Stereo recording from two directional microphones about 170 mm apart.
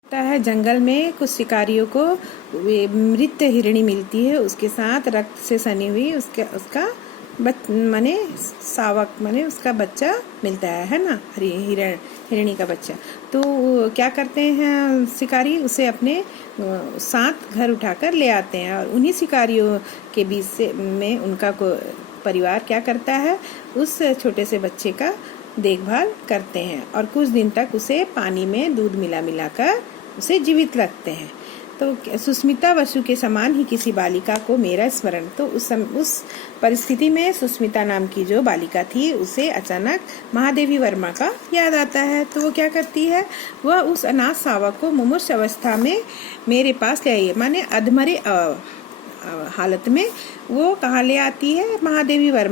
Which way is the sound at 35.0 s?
45° left (ahead or behind).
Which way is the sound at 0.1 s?
45° left (ahead or behind).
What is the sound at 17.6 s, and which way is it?
A woman's voice, 45° left (ahead or behind).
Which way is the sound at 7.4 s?
45° left (ahead or behind).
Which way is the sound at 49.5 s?
45° left (ahead or behind).